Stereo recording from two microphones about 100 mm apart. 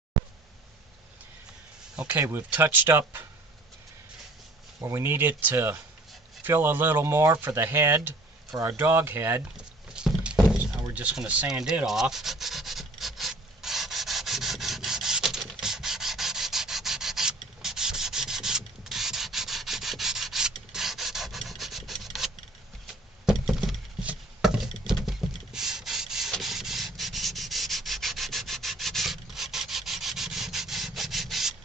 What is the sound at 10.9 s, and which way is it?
Rub, 10° right (ahead or behind).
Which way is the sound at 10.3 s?
5° right (ahead or behind).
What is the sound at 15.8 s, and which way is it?
Rub, 5° right (ahead or behind).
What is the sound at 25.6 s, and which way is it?
Rub, 5° right (ahead or behind).